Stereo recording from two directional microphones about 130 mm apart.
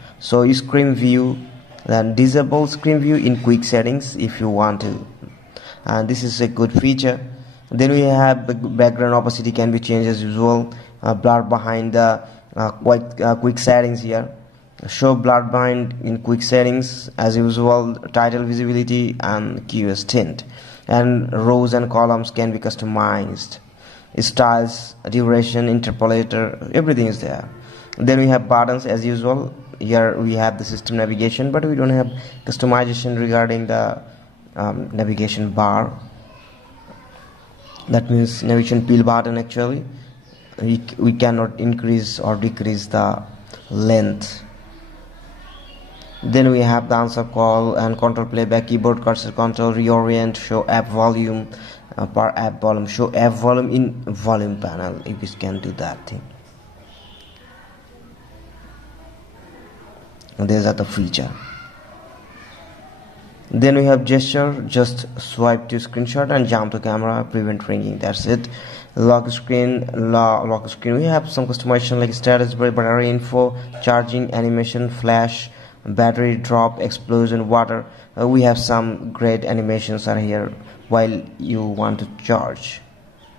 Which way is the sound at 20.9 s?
25° left (ahead or behind).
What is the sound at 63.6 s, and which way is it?
A man's voice, 25° left (ahead or behind).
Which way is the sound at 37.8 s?
25° left (ahead or behind).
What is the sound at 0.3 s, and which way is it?
A man's voice, 30° left (ahead or behind).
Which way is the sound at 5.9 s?
35° left (ahead or behind).